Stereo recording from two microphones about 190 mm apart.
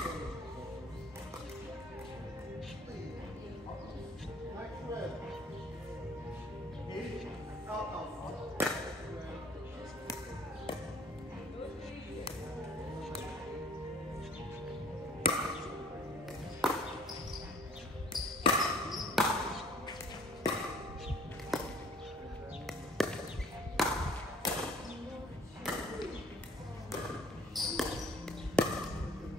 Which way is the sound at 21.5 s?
Centre (ahead or behind).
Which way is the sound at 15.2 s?
30° left (ahead or behind).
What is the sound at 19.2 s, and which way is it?
Basketball bounce, centre (ahead or behind).